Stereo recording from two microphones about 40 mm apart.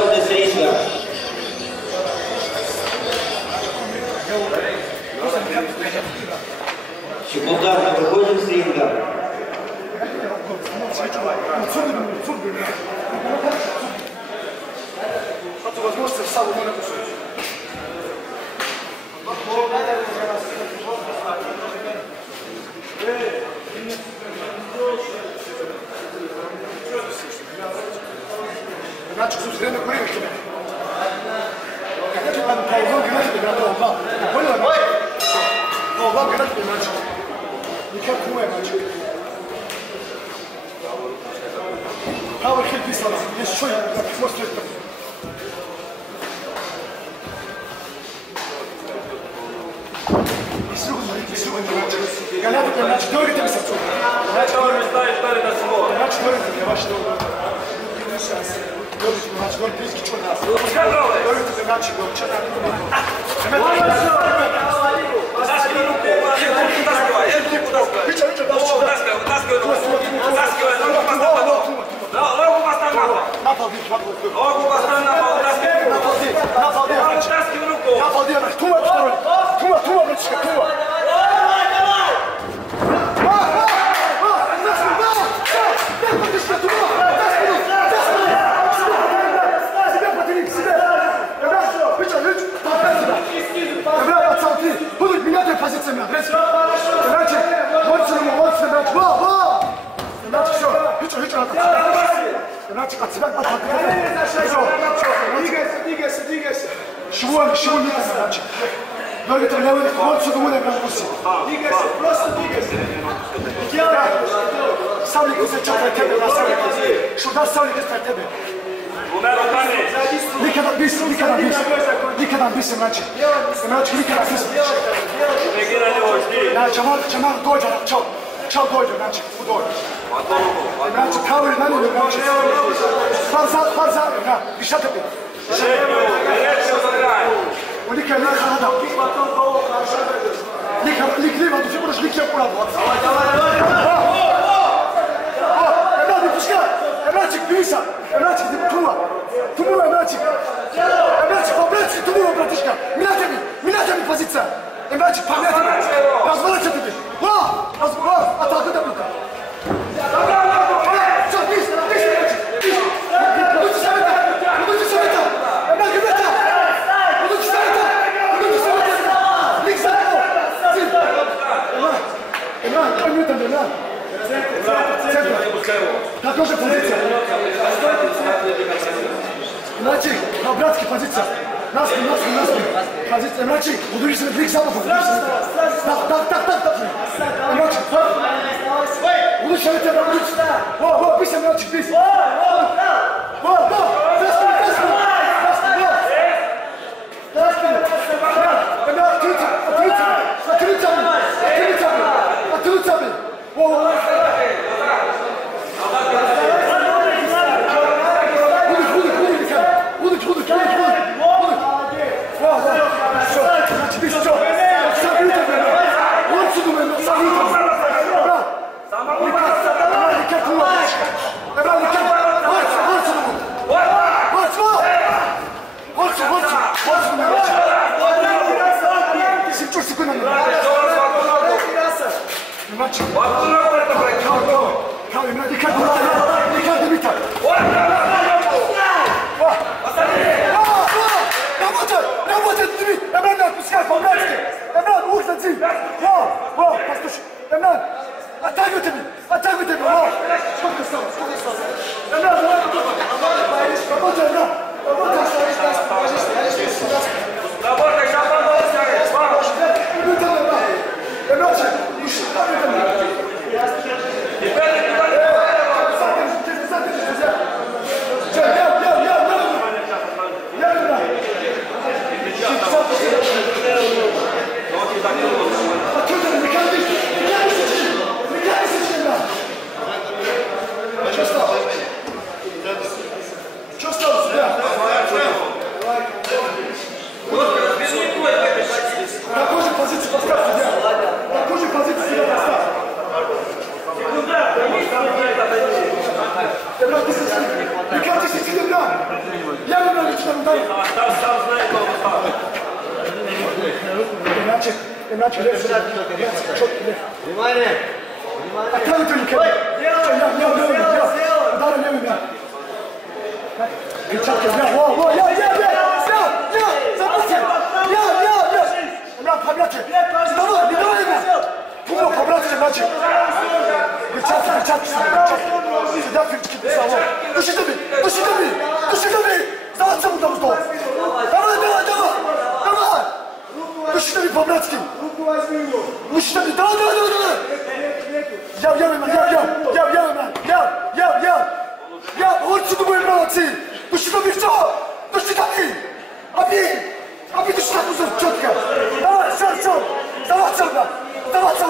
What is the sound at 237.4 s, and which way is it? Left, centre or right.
Slam, centre.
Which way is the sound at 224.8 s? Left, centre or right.
Centre.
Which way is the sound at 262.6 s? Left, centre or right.
Centre.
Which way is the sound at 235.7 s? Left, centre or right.
Centre.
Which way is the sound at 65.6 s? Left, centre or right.
Centre.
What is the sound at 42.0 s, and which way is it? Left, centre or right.
Train, centre.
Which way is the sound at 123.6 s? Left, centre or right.
Centre.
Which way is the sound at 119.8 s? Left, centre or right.
Centre.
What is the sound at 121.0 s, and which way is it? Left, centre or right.
Speech, centre.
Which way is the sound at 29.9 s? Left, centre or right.
Centre.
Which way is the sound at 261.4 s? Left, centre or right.
Left.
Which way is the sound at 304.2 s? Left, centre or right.
Centre.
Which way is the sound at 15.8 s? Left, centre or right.
Centre.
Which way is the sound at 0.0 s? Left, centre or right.
Centre.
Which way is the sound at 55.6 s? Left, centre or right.
Centre.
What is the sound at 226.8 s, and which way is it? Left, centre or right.
Music, centre.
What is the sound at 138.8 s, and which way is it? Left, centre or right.
Speech, centre.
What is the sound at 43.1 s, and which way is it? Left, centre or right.
Speech, centre.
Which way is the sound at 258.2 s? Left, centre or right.
Centre.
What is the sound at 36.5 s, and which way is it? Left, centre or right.
Speech, centre.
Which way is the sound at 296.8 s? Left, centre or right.
Centre.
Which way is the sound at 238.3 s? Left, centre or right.
Centre.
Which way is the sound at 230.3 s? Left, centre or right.
Centre.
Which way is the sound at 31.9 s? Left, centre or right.
Centre.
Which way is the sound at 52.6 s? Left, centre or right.
Centre.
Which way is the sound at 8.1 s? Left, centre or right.
Left.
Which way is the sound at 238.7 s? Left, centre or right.
Centre.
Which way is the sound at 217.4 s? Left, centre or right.
Centre.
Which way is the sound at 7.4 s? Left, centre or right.
Centre.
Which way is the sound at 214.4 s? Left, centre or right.
Left.